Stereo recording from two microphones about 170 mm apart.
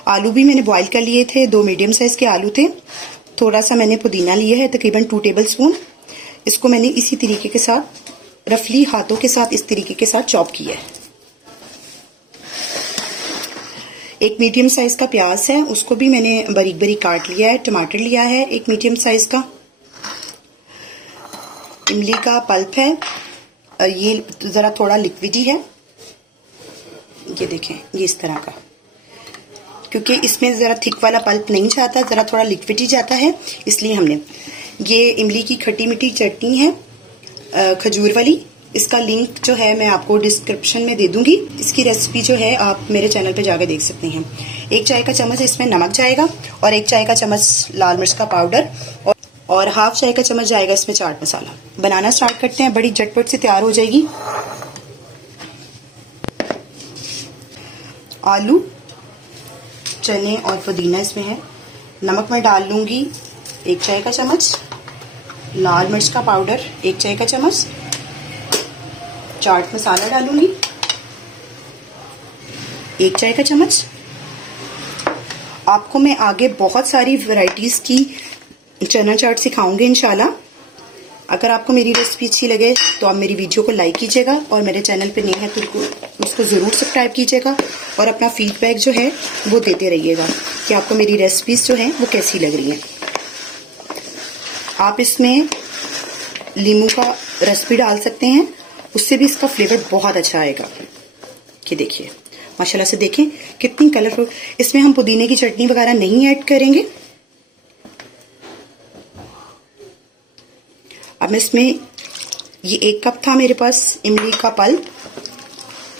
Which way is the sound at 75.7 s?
45° right (ahead or behind).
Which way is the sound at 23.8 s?
55° right (ahead or behind).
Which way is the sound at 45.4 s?
50° right (ahead or behind).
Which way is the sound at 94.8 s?
60° right (ahead or behind).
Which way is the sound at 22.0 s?
50° right (ahead or behind).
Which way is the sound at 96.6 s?
55° right (ahead or behind).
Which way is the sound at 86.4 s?
50° right (ahead or behind).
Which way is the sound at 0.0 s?
50° right (ahead or behind).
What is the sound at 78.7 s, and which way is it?
Speech, 50° right (ahead or behind).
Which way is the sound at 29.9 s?
55° right (ahead or behind).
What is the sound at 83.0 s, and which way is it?
Speech, 55° right (ahead or behind).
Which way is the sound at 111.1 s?
50° right (ahead or behind).